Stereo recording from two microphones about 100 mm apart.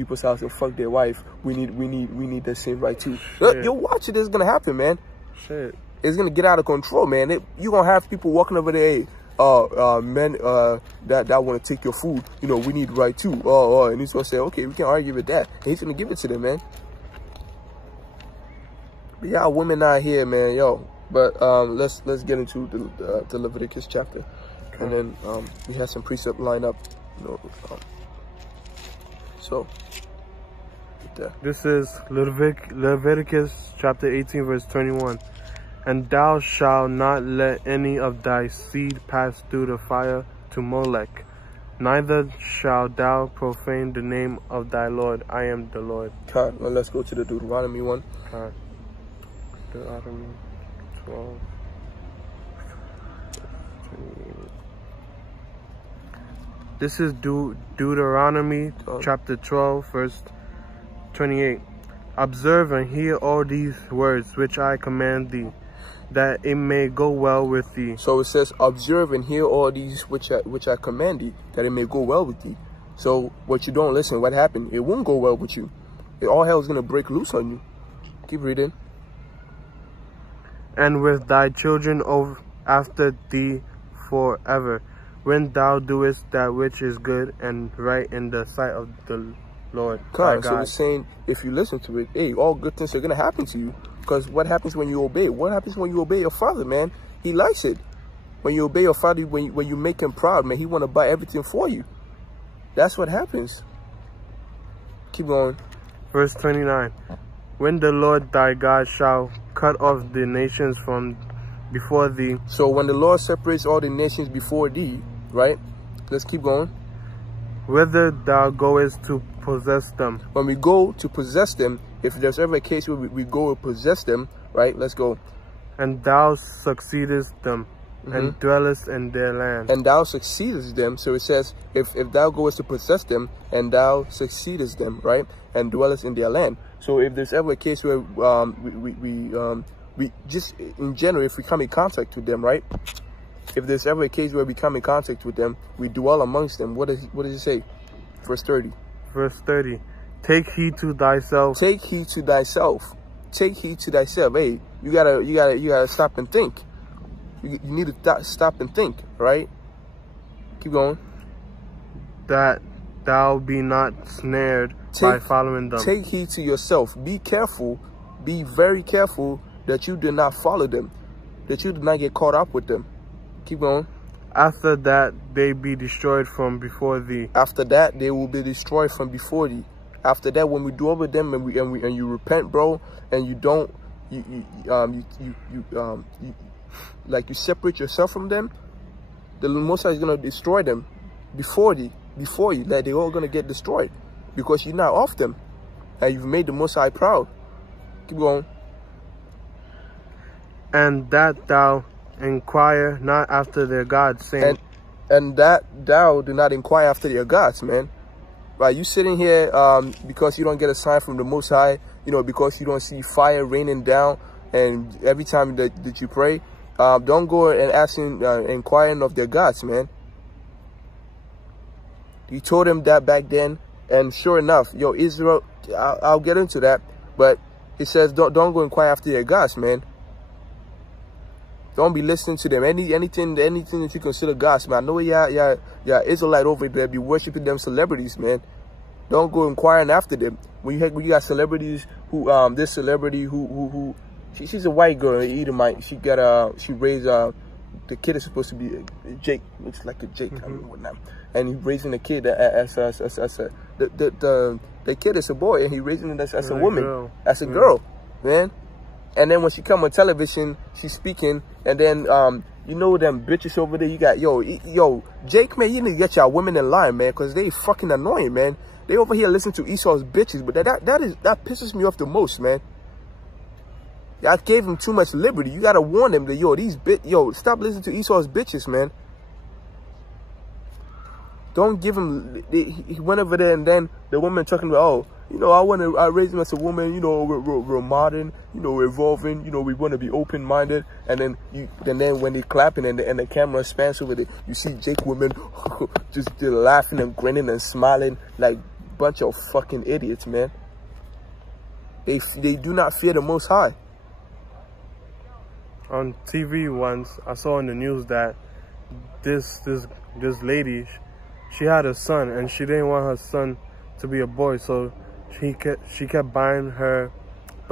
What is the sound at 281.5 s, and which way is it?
Speech, 35° left (ahead or behind).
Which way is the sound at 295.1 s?
40° left (ahead or behind).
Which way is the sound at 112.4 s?
40° left (ahead or behind).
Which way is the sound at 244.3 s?
30° left (ahead or behind).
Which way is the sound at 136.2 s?
45° left (ahead or behind).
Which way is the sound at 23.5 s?
55° left (ahead or behind).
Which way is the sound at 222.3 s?
35° left (ahead or behind).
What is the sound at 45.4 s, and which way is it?
Speech, 20° right (ahead or behind).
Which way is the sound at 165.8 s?
40° left (ahead or behind).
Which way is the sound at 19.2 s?
45° left (ahead or behind).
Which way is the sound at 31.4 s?
20° right (ahead or behind).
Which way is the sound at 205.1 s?
40° left (ahead or behind).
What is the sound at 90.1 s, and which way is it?
Speech, 40° left (ahead or behind).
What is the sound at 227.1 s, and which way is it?
Speech, 40° left (ahead or behind).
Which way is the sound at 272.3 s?
40° left (ahead or behind).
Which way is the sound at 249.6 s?
35° left (ahead or behind).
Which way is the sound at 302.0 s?
35° left (ahead or behind).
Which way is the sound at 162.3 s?
20° right (ahead or behind).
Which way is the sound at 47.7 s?
50° left (ahead or behind).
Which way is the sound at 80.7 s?
20° right (ahead or behind).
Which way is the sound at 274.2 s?
35° left (ahead or behind).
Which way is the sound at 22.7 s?
35° left (ahead or behind).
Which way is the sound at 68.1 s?
40° left (ahead or behind).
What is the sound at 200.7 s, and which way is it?
Speech, 25° right (ahead or behind).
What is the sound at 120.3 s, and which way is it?
Speech, 45° left (ahead or behind).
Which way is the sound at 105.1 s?
40° left (ahead or behind).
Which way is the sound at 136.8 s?
25° left (ahead or behind).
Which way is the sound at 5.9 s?
40° left (ahead or behind).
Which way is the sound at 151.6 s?
40° left (ahead or behind).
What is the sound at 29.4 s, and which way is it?
Music, 55° left (ahead or behind).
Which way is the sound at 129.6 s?
45° left (ahead or behind).